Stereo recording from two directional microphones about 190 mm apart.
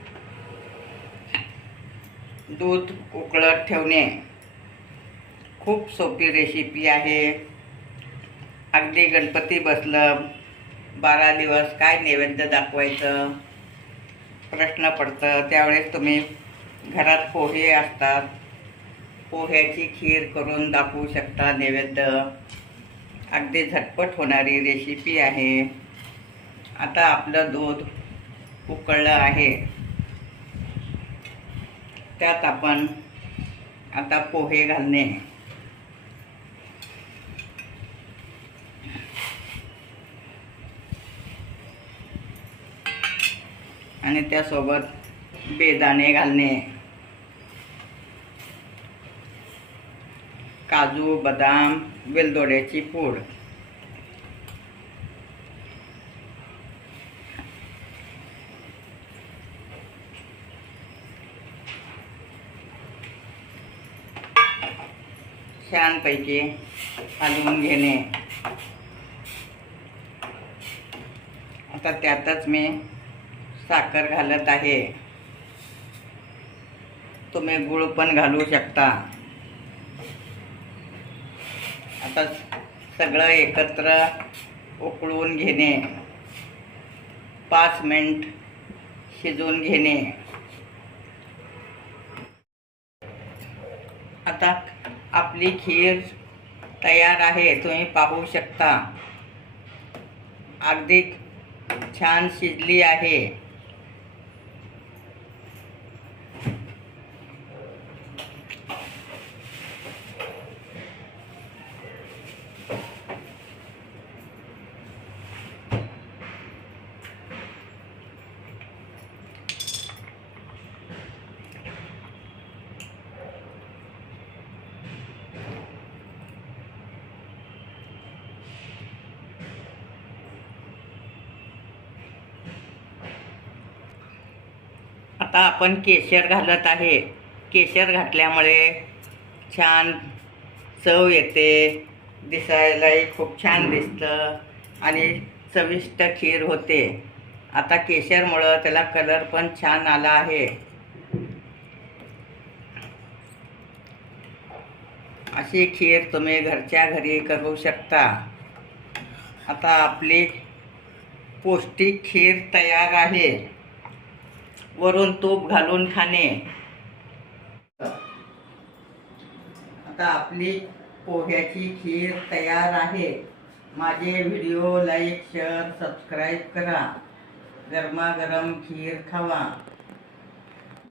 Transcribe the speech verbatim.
दूध उकळत ठेवणे खूप सोपी रेसिपी आहे। अगदी गणपती बसलं बारा दिवस काय नैवेद्य दाखवायचं प्रश्न पडतं, त्यावेळेस तुम्ही घरात पोहे असतात, पोह्याची खीर करून दाखवू शकता नैवेद्य। अगदी झटपट होणारी रेसिपी आहे। आता आपलं दूध उकळलं आहे, त्यात आपण आता पोहे घालणे। आणि त्यासोबत बेदाणे घालणे, काजू बदाम वेलदोड्याची पूड, छानपैकी हलवून घेणे। आता त्यातच मी साखर घालत आहे, तुम्ही गुळ पण घालू शकता। आता सगळं एकत्र उकळून घेणे, पाच मिनिट शिजवून घेणे। आता आपली खीर तयार आहे, तुम्ही पाहू शकता अगदी छान शिजली आहे। आता आपण केशर घालत आहे, केशर घातल्यामुळे छान चव येते, दिसायलाही खूप छान दिसतं आणि चविष्ट खीर होते। आता केशरमुळं त्याला कलर पण छान आला आहे। अशी खीर तुम्ही घरच्या घरी करू शकता। आता आपली पौष्टिक खीर तयार आहे। वरून तूप घालून खाणे। आता आपली पोह्याची खीर तयार आहे। माझे व्हिडिओ लाईक शेअर सबस्क्राईब करा। गरमागरम खीर खावा।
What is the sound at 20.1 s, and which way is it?
A man's voice, 60° left (ahead or behind).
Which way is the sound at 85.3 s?
60° left (ahead or behind).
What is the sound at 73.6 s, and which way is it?
Speech, 50° left (ahead or behind).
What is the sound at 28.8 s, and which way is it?
A man's voice, 60° left (ahead or behind).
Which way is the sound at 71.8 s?
50° left (ahead or behind).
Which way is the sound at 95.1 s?
55° left (ahead or behind).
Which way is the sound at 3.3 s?
50° left (ahead or behind).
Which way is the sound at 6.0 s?
50° left (ahead or behind).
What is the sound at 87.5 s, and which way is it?
A man's voice, 60° left (ahead or behind).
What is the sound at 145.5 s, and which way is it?
Speech, 45° left (ahead or behind).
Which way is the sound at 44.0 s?
45° left (ahead or behind).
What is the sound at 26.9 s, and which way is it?
Speech, 70° left (ahead or behind).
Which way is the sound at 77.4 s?
45° left (ahead or behind).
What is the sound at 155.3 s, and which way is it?
Speech, 55° left (ahead or behind).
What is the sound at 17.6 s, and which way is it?
A man's voice, 50° left (ahead or behind).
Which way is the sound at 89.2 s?
60° left (ahead or behind).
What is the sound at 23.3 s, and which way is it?
A man's voice, 65° left (ahead or behind).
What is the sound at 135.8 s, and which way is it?
Speech, 40° left (ahead or behind).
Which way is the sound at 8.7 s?
45° left (ahead or behind).